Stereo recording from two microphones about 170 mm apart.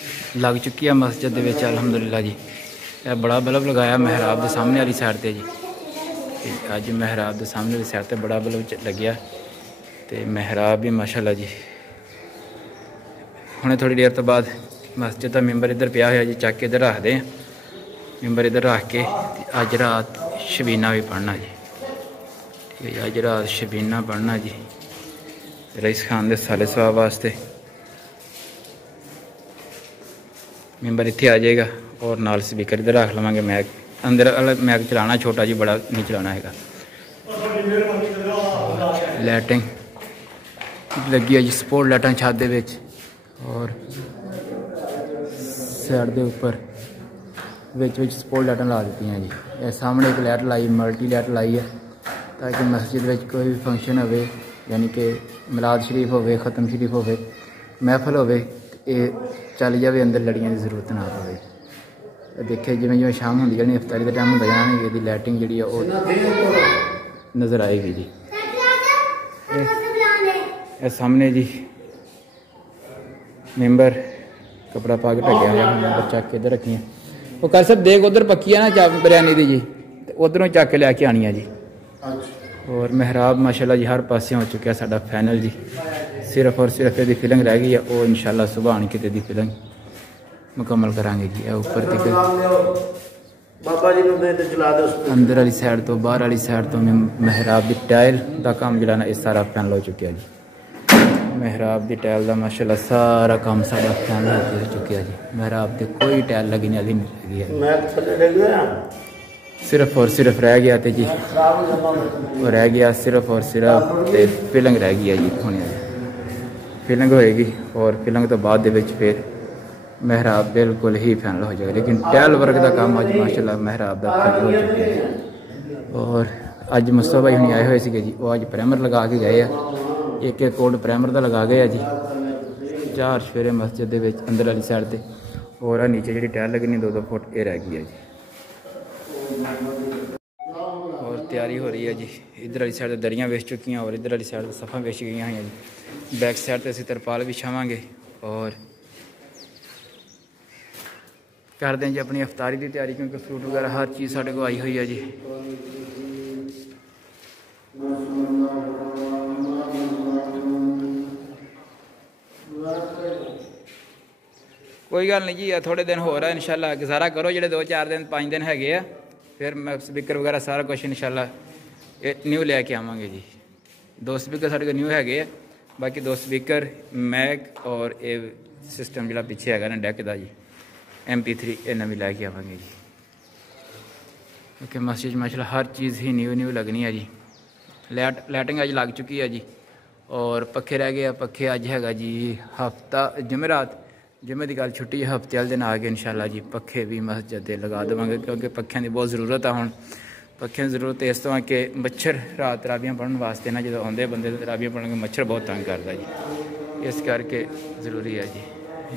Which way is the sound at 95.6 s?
5° right (ahead or behind).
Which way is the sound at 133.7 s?
25° left (ahead or behind).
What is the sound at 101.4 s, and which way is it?
Speech, 5° right (ahead or behind).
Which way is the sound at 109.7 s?
5° right (ahead or behind).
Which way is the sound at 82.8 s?
5° right (ahead or behind).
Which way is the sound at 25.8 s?
5° right (ahead or behind).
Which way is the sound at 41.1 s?
10° right (ahead or behind).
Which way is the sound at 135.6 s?
5° left (ahead or behind).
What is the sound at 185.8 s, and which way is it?
A man's voice, 10° right (ahead or behind).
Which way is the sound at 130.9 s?
30° left (ahead or behind).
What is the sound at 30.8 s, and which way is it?
A man's voice, 5° right (ahead or behind).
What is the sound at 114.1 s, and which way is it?
A man's voice, 10° right (ahead or behind).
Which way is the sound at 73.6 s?
10° right (ahead or behind).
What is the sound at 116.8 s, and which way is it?
A man's voice, 10° left (ahead or behind).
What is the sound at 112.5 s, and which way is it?
Speech, 20° right (ahead or behind).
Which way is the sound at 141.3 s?
Centre (ahead or behind).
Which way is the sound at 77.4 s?
35° right (ahead or behind).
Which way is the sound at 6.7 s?
Centre (ahead or behind).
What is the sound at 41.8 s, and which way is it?
Speech, 15° left (ahead or behind).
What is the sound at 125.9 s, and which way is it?
A man's voice, 20° left (ahead or behind).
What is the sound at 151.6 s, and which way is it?
A man's voice, 5° right (ahead or behind).